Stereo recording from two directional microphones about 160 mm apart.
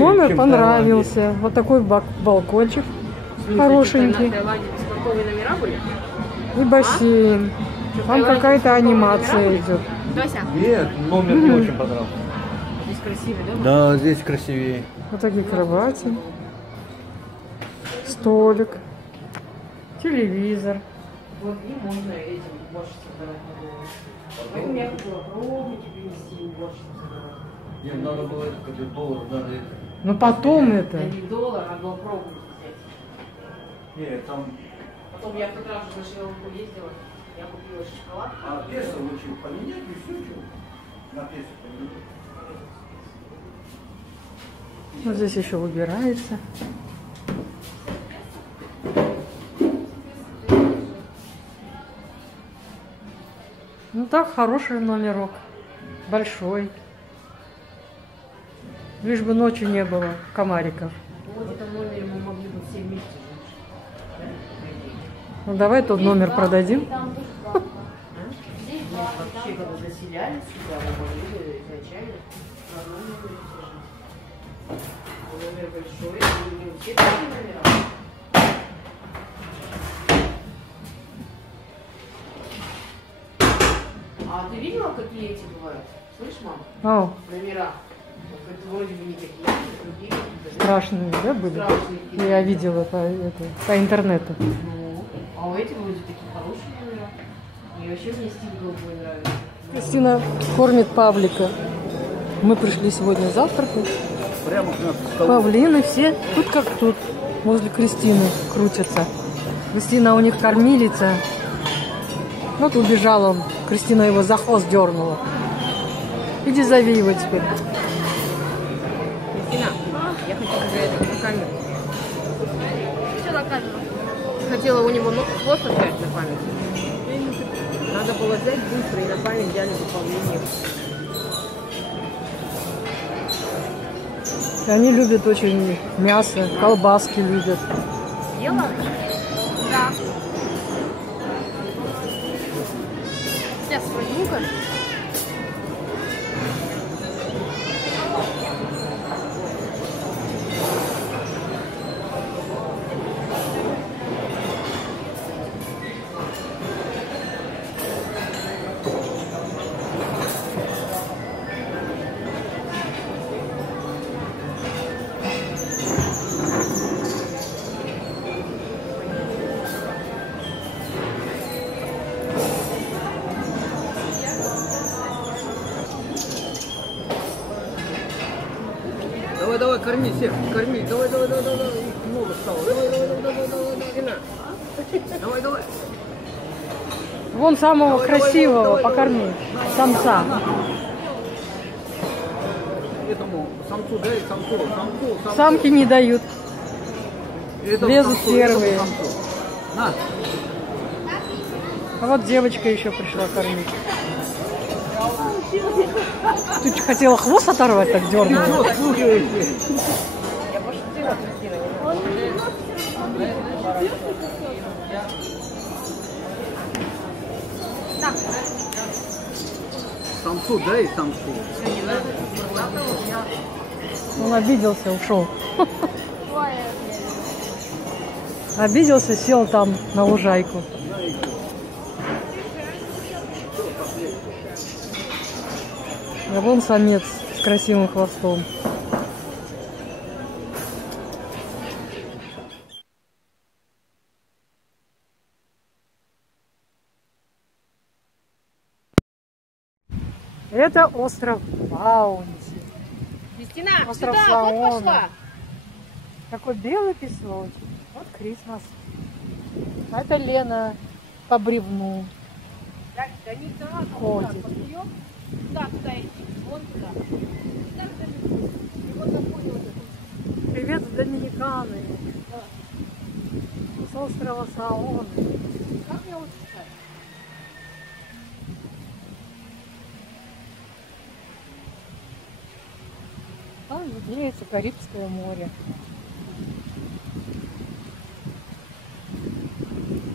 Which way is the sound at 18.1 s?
25° left (ahead or behind).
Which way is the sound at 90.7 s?
10° left (ahead or behind).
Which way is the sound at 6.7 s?
25° left (ahead or behind).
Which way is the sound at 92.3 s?
5° left (ahead or behind).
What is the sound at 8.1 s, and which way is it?
Speech, 15° left (ahead or behind).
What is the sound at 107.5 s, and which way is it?
A woman's voice, 30° left (ahead or behind).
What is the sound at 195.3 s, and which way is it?
Speech, 5° left (ahead or behind).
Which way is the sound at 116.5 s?
5° left (ahead or behind).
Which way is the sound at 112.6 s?
30° left (ahead or behind).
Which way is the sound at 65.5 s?
5° right (ahead or behind).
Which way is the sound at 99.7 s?
25° left (ahead or behind).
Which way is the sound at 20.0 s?
10° left (ahead or behind).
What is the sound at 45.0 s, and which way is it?
Speech, 10° left (ahead or behind).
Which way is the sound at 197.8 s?
5° left (ahead or behind).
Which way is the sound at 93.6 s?
10° right (ahead or behind).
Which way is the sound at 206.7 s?
Centre (ahead or behind).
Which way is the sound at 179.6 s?
Centre (ahead or behind).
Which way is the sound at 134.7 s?
30° left (ahead or behind).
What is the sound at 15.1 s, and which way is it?
Speech, 30° left (ahead or behind).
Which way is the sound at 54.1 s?
Centre (ahead or behind).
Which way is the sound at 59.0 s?
5° left (ahead or behind).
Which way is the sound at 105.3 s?
20° left (ahead or behind).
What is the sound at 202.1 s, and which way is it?
Speech, 5° left (ahead or behind).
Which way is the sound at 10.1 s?
Centre (ahead or behind).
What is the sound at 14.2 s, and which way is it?
Speech, centre (ahead or behind).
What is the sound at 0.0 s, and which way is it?
Speech, 30° left (ahead or behind).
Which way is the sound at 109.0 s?
15° left (ahead or behind).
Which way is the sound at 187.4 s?
10° left (ahead or behind).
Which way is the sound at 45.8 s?
5° right (ahead or behind).